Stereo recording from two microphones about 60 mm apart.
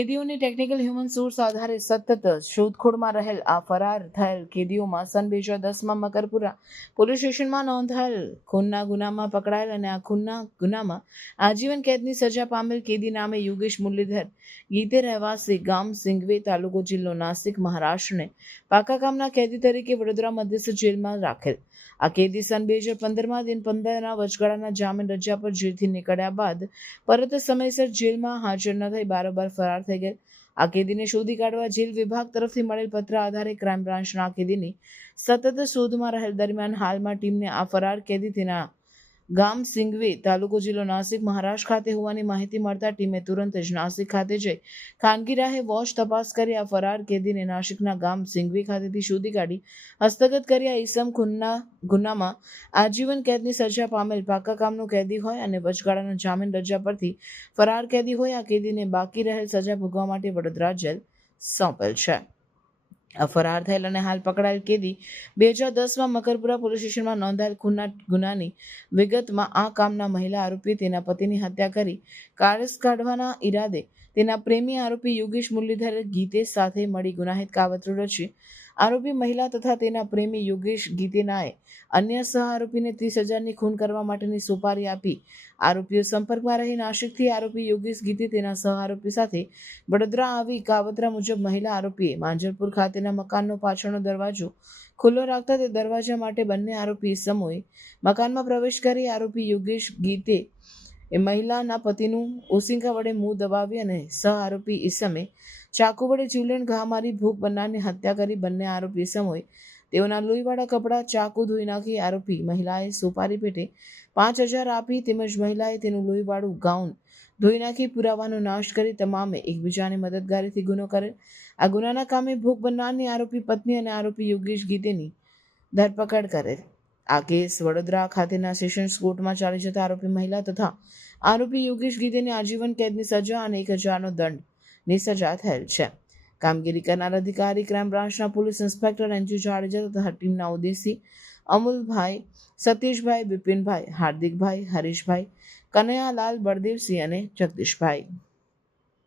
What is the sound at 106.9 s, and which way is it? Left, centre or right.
Speech, left.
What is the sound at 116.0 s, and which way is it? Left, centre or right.
Speech, left.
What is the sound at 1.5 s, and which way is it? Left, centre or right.
A woman's voice, left.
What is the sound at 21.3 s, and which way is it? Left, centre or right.
A woman's voice, left.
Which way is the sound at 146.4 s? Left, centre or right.
Left.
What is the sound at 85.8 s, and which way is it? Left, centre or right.
Speech, left.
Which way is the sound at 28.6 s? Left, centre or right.
Centre.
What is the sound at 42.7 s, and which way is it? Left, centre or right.
Speech, left.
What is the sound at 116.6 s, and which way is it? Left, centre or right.
Speech, left.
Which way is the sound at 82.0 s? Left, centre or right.
Left.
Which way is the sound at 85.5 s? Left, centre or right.
Left.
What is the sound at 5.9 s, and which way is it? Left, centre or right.
A woman's voice, left.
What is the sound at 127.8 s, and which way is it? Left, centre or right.
Speech, left.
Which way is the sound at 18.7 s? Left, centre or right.
Left.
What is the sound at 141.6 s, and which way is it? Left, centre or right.
Speech, left.